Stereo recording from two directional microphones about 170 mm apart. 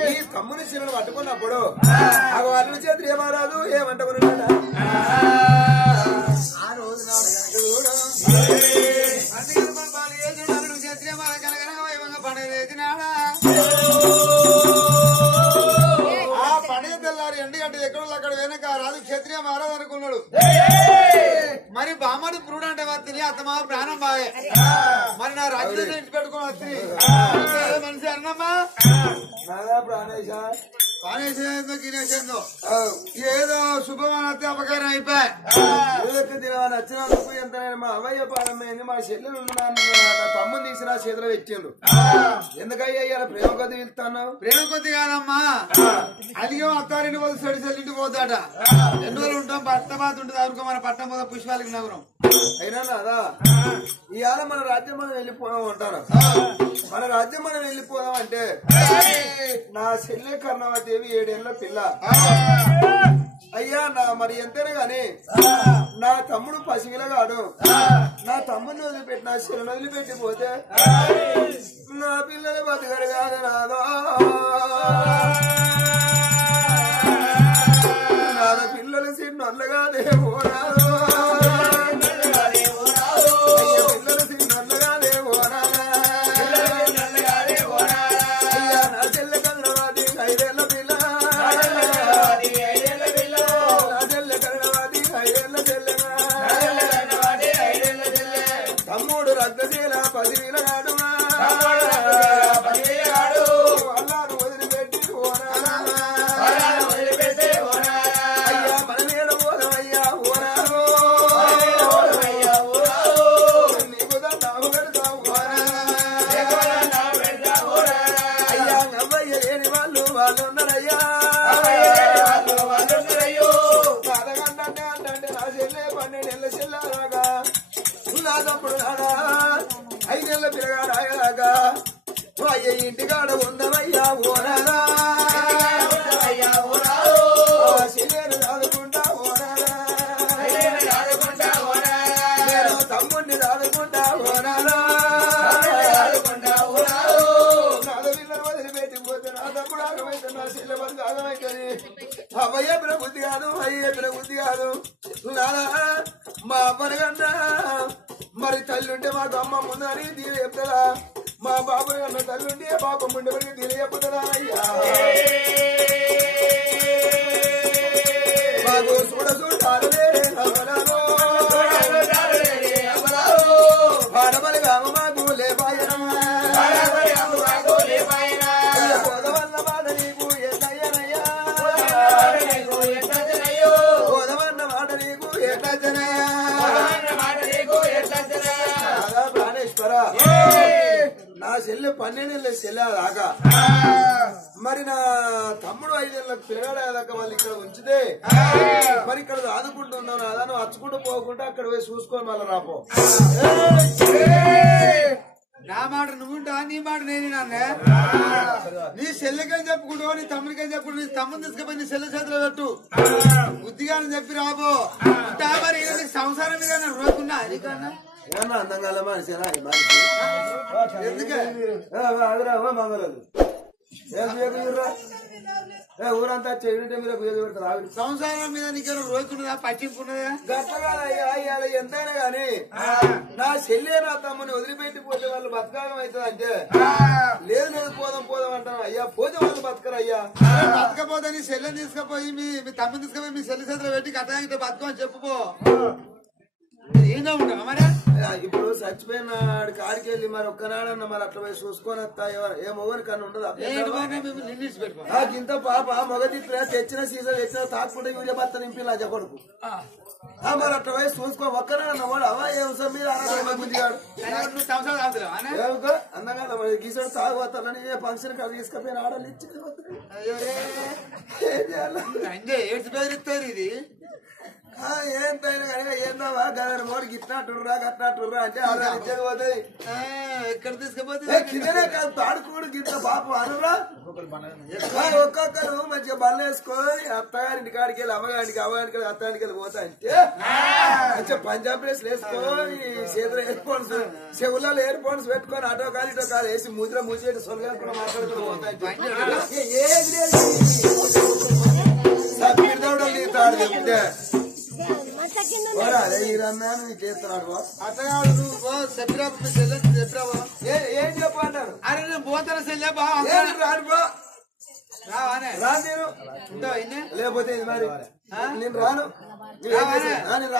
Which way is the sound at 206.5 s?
Centre (ahead or behind).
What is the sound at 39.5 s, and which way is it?
Bell, centre (ahead or behind).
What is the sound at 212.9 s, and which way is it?
Speech, 10° left (ahead or behind).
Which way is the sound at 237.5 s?
10° left (ahead or behind).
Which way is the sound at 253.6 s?
Centre (ahead or behind).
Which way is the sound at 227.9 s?
5° right (ahead or behind).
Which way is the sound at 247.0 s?
Centre (ahead or behind).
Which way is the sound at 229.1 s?
Centre (ahead or behind).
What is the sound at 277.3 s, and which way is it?
Speech, 15° left (ahead or behind).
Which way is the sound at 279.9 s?
Centre (ahead or behind).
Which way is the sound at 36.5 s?
15° left (ahead or behind).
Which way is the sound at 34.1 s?
5° right (ahead or behind).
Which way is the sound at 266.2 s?
15° left (ahead or behind).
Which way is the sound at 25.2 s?
Centre (ahead or behind).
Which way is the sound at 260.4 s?
15° left (ahead or behind).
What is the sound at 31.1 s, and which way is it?
Bell, centre (ahead or behind).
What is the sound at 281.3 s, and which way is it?
Speech, 15° left (ahead or behind).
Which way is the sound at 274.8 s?
15° left (ahead or behind).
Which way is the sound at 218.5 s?
15° left (ahead or behind).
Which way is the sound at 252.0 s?
15° left (ahead or behind).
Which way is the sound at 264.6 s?
5° right (ahead or behind).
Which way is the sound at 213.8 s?
5° right (ahead or behind).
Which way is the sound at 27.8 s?
Centre (ahead or behind).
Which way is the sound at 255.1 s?
10° left (ahead or behind).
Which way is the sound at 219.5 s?
Centre (ahead or behind).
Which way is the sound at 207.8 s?
10° left (ahead or behind).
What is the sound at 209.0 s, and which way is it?
A man's voice, centre (ahead or behind).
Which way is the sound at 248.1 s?
10° left (ahead or behind).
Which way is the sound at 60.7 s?
15° left (ahead or behind).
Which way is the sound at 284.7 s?
20° left (ahead or behind).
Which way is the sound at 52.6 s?
15° left (ahead or behind).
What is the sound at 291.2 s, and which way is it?
Speech, 10° left (ahead or behind).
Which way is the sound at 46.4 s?
10° right (ahead or behind).